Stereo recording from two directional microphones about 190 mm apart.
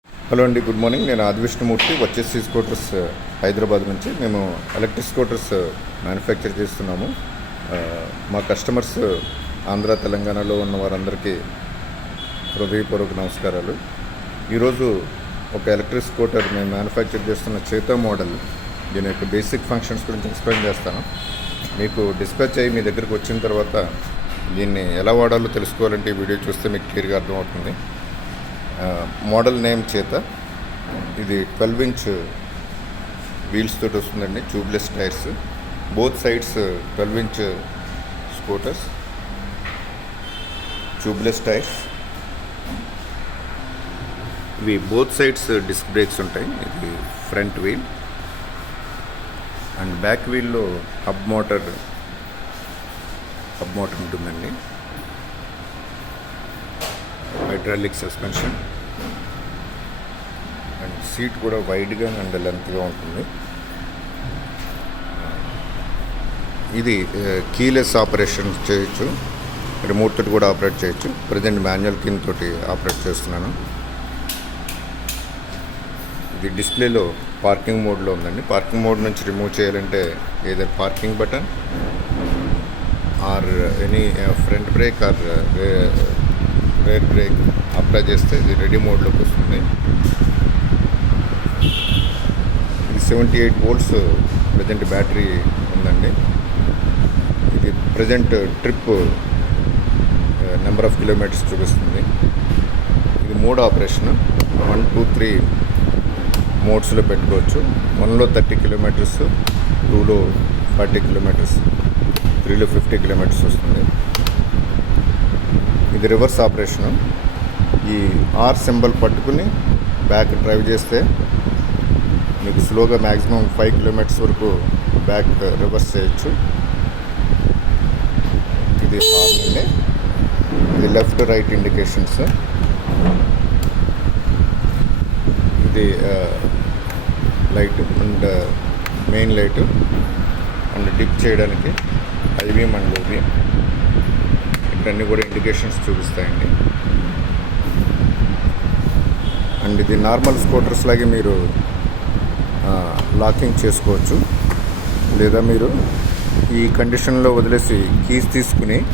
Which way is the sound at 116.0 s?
15° right (ahead or behind).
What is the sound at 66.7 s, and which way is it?
Speech, centre (ahead or behind).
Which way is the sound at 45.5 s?
5° right (ahead or behind).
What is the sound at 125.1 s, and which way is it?
Speech, 15° right (ahead or behind).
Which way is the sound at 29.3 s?
15° right (ahead or behind).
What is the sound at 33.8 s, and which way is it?
Speech, 5° right (ahead or behind).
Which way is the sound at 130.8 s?
15° right (ahead or behind).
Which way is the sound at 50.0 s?
10° right (ahead or behind).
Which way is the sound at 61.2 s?
5° right (ahead or behind).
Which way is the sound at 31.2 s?
15° right (ahead or behind).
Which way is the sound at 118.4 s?
15° right (ahead or behind).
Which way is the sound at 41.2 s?
10° right (ahead or behind).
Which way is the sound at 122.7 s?
15° right (ahead or behind).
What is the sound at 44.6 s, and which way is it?
Speech, 5° right (ahead or behind).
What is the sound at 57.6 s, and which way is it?
Speech, centre (ahead or behind).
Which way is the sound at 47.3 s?
Centre (ahead or behind).